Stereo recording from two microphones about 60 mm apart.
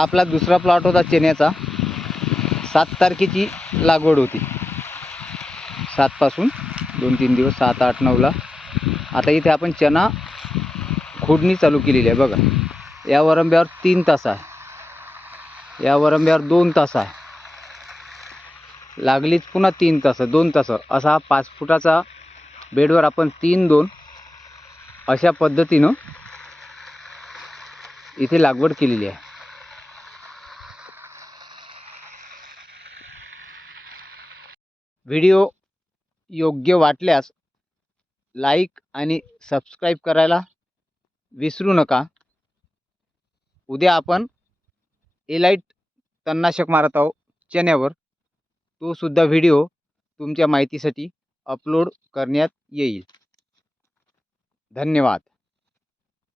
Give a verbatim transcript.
आपला दुसरा प्लॉट होता चण्याचा. सात तारखेची लागवड होती. सातपासून दोन तीन दिवस सात आठ नऊला. आता इथे आपण चना खोडणी चालू केलेली आहे बघा. या वरंब्यावर तीन तास आहे, या वरंब्यावर दोन तास आहे, लागलीच पुन्हा तीन तास दोन तास असा पाच फुटाचा बेडवर आपण तीन दोन अशा पद्धतीनं इथे लागवड केलेली आहे. व्हिडिओ योग्य वाटल्यास लाईक आणि सबस्क्राईब करायला विसरू नका. उद्या आपण एलाइट तणनाशक मारत आहोत चण्यावर. तो सुद्धा व्हिडिओ तुमच्या माहितीसाठी अपलोड करण्यात येईल. धन्यवाद.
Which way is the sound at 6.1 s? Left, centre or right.
Centre.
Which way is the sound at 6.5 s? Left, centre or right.
Centre.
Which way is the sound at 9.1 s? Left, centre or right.
Centre.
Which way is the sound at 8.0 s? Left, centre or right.
Centre.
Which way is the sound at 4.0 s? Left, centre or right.
Left.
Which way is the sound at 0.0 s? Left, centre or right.
Centre.